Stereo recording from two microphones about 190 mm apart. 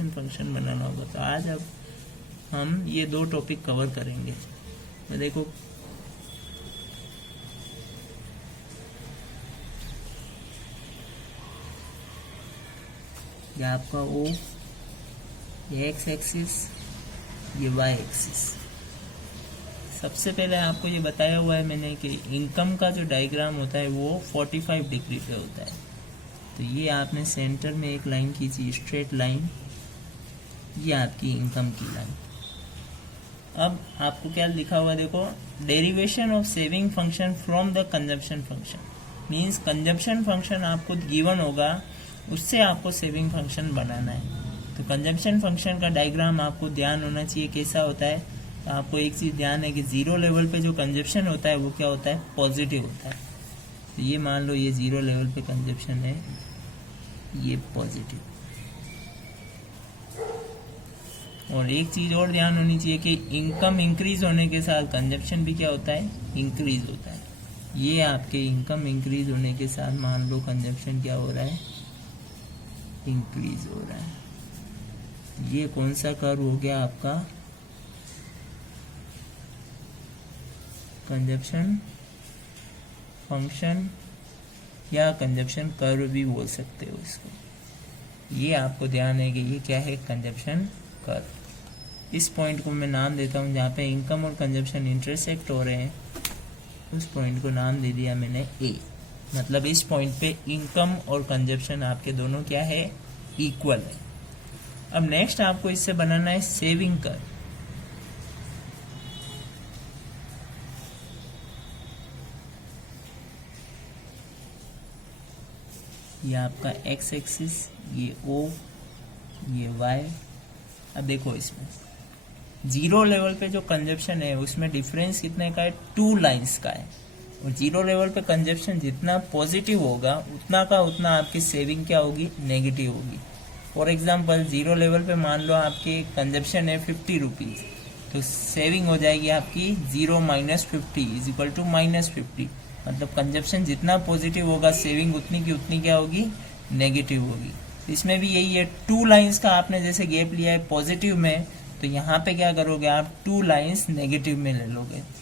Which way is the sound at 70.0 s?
50° left (ahead or behind).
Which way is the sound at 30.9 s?
50° left (ahead or behind).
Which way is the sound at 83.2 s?
55° left (ahead or behind).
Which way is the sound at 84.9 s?
55° left (ahead or behind).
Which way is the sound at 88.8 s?
50° left (ahead or behind).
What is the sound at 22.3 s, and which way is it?
Speech, 45° left (ahead or behind).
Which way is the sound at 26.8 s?
50° left (ahead or behind).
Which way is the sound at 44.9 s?
45° left (ahead or behind).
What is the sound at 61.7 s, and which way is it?
Speech, 45° left (ahead or behind).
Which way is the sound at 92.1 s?
55° left (ahead or behind).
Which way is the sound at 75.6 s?
50° left (ahead or behind).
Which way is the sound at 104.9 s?
50° left (ahead or behind).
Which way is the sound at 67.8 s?
50° left (ahead or behind).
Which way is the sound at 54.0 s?
50° left (ahead or behind).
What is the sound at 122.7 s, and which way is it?
Speech, 45° left (ahead or behind).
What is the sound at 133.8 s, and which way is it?
A man's voice, 55° left (ahead or behind).